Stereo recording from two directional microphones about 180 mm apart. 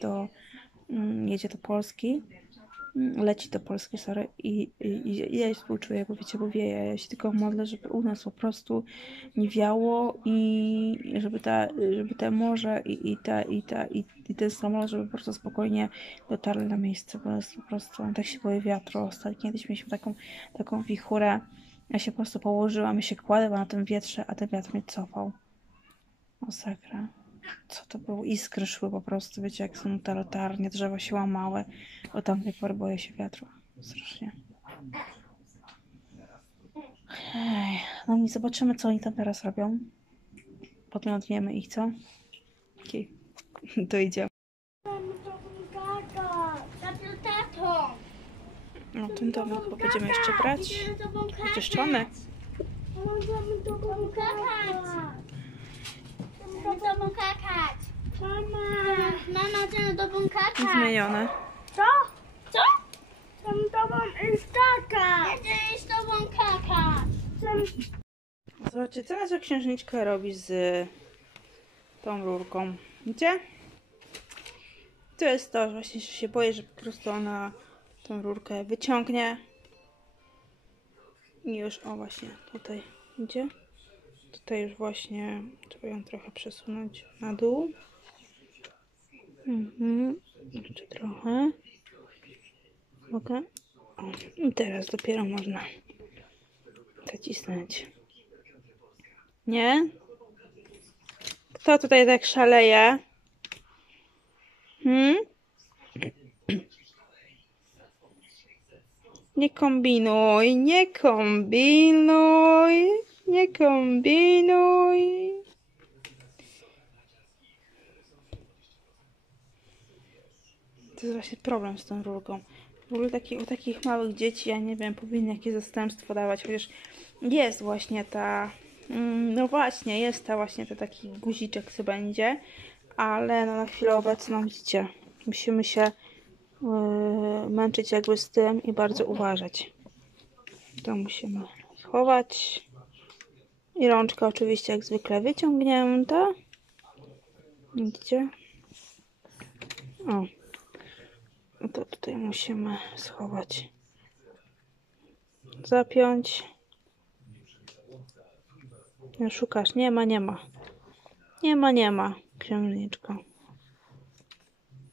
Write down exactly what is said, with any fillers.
to jedzie do Polski, leci do Polski, sorry, i, i, i ja jej współczuję, bo wiecie, bo wieje. Ja się tylko modlę, żeby u nas po prostu nie wiało i żeby, ta, żeby te morze i, i, ta, i, ta, i, i ten samolot, żeby po prostu spokojnie dotarli na miejsce, bo jest po prostu, tak się boję wiatru. Ostatnio kiedyś mieliśmy taką, taką wichurę, ja się po prostu położyłam i się kładłam na tym wietrze, a ten wiatr mnie cofał. Masakra. Co to było? Iskry szły po prostu, wiecie, jak są te latarnie, drzewa się łamały. Od tamtej pory boję się wiatru. Strasznie. Ej, no i zobaczymy, co oni tam teraz robią. Potem odwiemy ich, co? Okej. Okay. To idziemy. No ten domek chyba będziemy jeszcze brać. Wyczyszczony. Możemy tobą kakać. Chcemy tobą kakać. Mama. Mama, chcemy tobą kakać. Zmienione. Co? Co? Chcemy tobą iść kakać. Chcemy iść tobą kakać. Zobaczcie, co nasza księżniczka robi z tą rurką. Widzicie? To jest to, że właśnie się boję, że po prostu ona tą rurkę wyciągnie. I już, o właśnie, tutaj, idzie. Tutaj już właśnie trzeba ją trochę przesunąć na dół. Mhm. Jeszcze trochę. Mogę? O, i teraz dopiero można zacisnąć. Nie? Kto tutaj tak szaleje? Hmm? Nie kombinuj, nie kombinuj, nie kombinuj. To jest właśnie problem z tą rurką. W ogóle taki, u takich małych dzieci, ja nie wiem, powinny jakieś zastępstwo dawać, chociaż jest właśnie ta, no właśnie, jest ta właśnie ta taki guziczek, co będzie, ale no na chwilę obecną, widzicie, musimy się Yy, męczyć jakby z tym i bardzo uważać. To musimy schować. I rączka oczywiście jak zwykle wyciągnięta. Widzicie? O. To tutaj musimy schować. Zapiąć. Szukasz. Nie ma, nie ma. Nie ma, nie ma. Księżniczko.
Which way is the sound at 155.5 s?
10° right (ahead or behind).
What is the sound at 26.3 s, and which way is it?
Speech, 5° right (ahead or behind).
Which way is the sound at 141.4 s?
10° right (ahead or behind).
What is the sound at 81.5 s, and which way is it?
Speech, 5° right (ahead or behind).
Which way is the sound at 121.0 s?
5° right (ahead or behind).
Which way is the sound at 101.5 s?
5° right (ahead or behind).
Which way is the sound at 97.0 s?
10° right (ahead or behind).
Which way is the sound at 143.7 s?
10° right (ahead or behind).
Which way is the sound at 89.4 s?
5° right (ahead or behind).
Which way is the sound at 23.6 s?
5° right (ahead or behind).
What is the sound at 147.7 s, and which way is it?
Speech, 10° right (ahead or behind).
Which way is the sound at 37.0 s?
Centre (ahead or behind).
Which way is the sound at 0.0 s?
Centre (ahead or behind).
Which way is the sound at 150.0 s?
5° right (ahead or behind).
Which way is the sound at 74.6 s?
5° right (ahead or behind).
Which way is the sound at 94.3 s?
5° right (ahead or behind).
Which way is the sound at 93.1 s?
5° right (ahead or behind).